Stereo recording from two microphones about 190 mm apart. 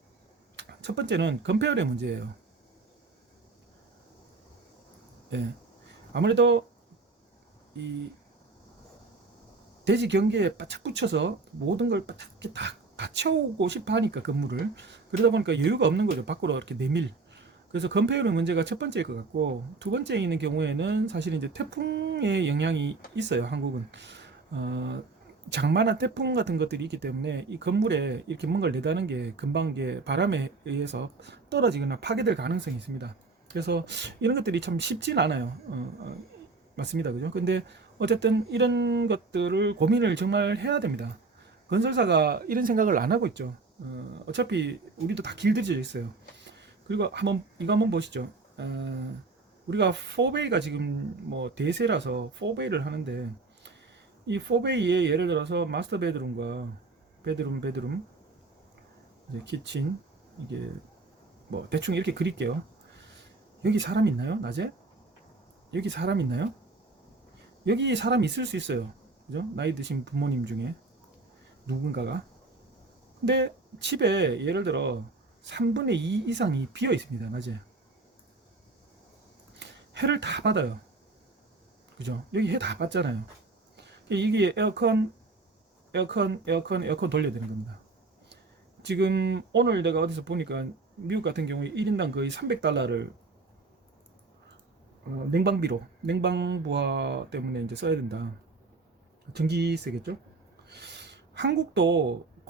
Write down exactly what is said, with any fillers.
첫 번째는 건폐율의 문제예요. 예. 아무래도 이 대지 경계에 바짝 붙여서 모든 걸 바짝 다, 다 채우고 싶어 하니까 건물을, 그러다 보니까 여유가 없는 거죠. 밖으로 이렇게 내밀. 그래서 건폐율의 문제가 첫 번째일 것 같고, 두 번째 있는 경우에는 사실 이제 태풍의 영향이 있어요. 한국은 어, 장마나 태풍 같은 것들이 있기 때문에 이 건물에 이렇게 뭔가를 내다는 게 금방 게 바람에 의해서 떨어지거나 파괴될 가능성이 있습니다. 그래서 이런 것들이 참 쉽진 않아요. 어, 어, 맞습니다. 그죠? 근데 어쨌든 이런 것들을 고민을 정말 해야 됩니다. 건설사가 이런 생각을 안 하고 있죠. 어, 어차피 우리도 다 길들여져 있어요. 그리고 한번 이거 한번 보시죠. 어, 우리가 포베이가 지금 뭐 대세라서 포베이를 하는데, 이 포베이에 예를 들어서 마스터 베드룸과 베드룸 베드룸 이제 키친, 이게 뭐 대충 이렇게 그릴게요. 여기 사람 있나요? 낮에? 여기 사람 있나요? 여기 사람 있을 수 있어요. 그죠? 나이 드신 부모님 중에 누군가가. 근데 집에 예를 들어 삼분의 이 이상이 비어 있습니다. 낮에. 해를 다 받아요. 그죠? 여기 해 다 받잖아요. 이게 에어컨, 에어컨, 에어컨, 에어컨 돌려야 되는 겁니다. 지금 오늘 내가 어디서 보니까 미국 같은 경우에 일 인당 거의 삼백 달러를 어, 냉방비로, 냉방부하 때문에 이제 써야 된다. 전기세겠죠? 한국도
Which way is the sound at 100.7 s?
60° right (ahead or behind).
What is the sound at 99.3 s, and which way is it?
Speech, 60° right (ahead or behind).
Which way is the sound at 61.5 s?
65° right (ahead or behind).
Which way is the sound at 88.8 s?
65° right (ahead or behind).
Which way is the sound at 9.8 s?
65° right (ahead or behind).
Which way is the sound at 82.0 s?
60° right (ahead or behind).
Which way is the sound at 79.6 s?
65° right (ahead or behind).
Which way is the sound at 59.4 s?
65° right (ahead or behind).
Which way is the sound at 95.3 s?
60° right (ahead or behind).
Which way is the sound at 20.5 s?
65° right (ahead or behind).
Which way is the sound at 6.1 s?
70° right (ahead or behind).